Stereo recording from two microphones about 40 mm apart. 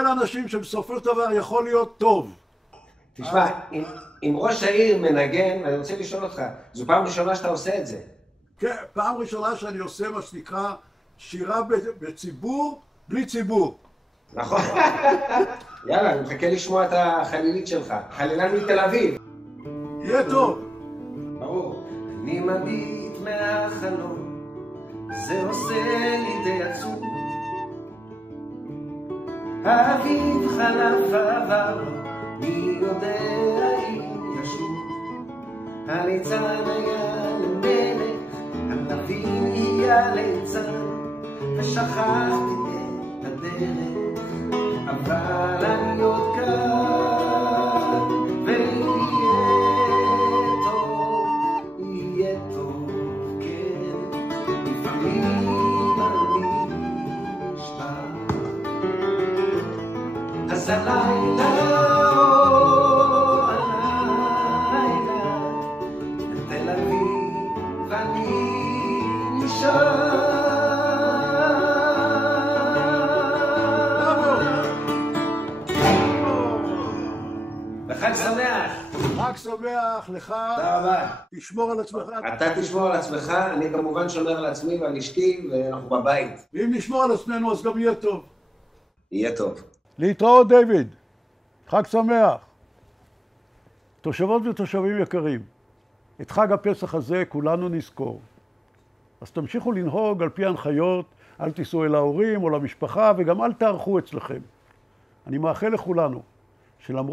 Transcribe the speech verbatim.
אנשים שבסופו של דבר יכול להיות טוב. תשמע, אם, אם ראש העיר מנגן, אני רוצה לשאול אותך, זו פעם ראשונה שאתה עושה את זה? כן, פעם ראשונה שאני עושה מה שנקרא שירה בציבור, בלי ציבור. נכון. יאללה, אני מחכה לשמוע את החלילית שלך. חלילן מתל אביב. יהיה טוב. ברור. אני מביט מהחלום, זה עושה לי די עצוב. האביב חלף עבר, מי יודע אם ישוב. הליצן היה למלך, הנביא היה ליצן, ושכחתי את הדרך, אבל אני עוד כאן, ויהיה טוב, יהיה טוב, כן, לפעמים אני נשבר. אז הלילה, או הלילה, בתל אביב, ואני נשאר. חג שמח. חג שמח לך. תודה רבה. תשמור על עצמך. אתה תשמור על עצמך, אני כמובן שומר על עצמי ועל אשתי, ואנחנו בבית. ואם נשמור על עצמנו, אז גם יהיה טוב. יהיה טוב. להתראות, דיוויד. חג שמח. תושבות ותושבים יקרים, את חג הפסח הזה כולנו נזכור. אז תמשיכו לנהוג על פי ההנחיות, אל תיסעו אל ההורים או למשפחה, וגם אל תערכו אצלכם. אני מאחל לכולנו שלמרות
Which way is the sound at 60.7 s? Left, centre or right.
Left.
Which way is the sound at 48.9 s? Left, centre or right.
Left.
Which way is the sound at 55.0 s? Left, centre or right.
Left.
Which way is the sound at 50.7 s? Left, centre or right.
Centre.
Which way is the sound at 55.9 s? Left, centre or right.
Centre.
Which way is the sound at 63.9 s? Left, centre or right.
Left.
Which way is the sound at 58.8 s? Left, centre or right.
Left.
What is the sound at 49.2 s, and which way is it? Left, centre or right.
Music, centre.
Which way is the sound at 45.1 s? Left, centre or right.
Left.